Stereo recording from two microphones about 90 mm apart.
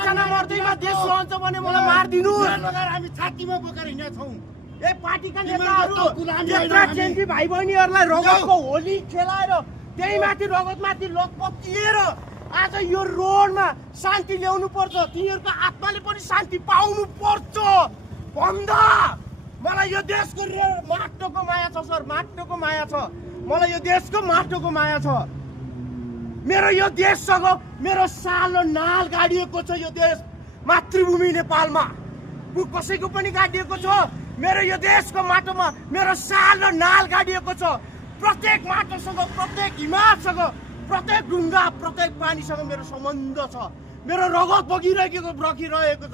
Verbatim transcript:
जना मर्दैमा देश रहन्छ भने मलाई मार्दिनु हामी छातीमा बोकेर हिँडेका छौं ए पार्टीका नेताहरू त्यत्रा चेन्जी भाइ बहिनीहरूलाई रगतको होली खेलाएर त्यही माथि रगतमाथि लकपतिएर आज यो रोडमा शान्ति ल्याउनु पर्छ तिनीहरूको आत्माले पनि शान्ति पाउनु पर्छ भन्दा मलाई यो देशको माटोको माया छ सर माटोको माया छ मलाई यो देशको माटोको माया छ मेरो यो देशसँग मेरो सालो नाल गाडिएको छ यो देश मातृभूमि नेपालमा कसैको पनि गाडिएको छ मेरो यो देशको माटोमा मेरो सालो नाल गाडिएको छ प्रत्येक माटोसँग प्रत्येक हिमालसँग प्रत्येक ढुङ्गा प्रत्येक पानीसँग मेरो सम्बन्ध छ मेरो रगत बगिरहेको बगिरहेको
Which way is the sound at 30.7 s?
40° left (ahead or behind).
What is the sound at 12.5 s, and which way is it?
Speech, 40° left (ahead or behind).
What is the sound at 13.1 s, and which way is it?
Speech, 5° left (ahead or behind).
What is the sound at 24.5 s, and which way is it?
Speech, 30° left (ahead or behind).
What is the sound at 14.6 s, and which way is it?
Speech, 60° left (ahead or behind).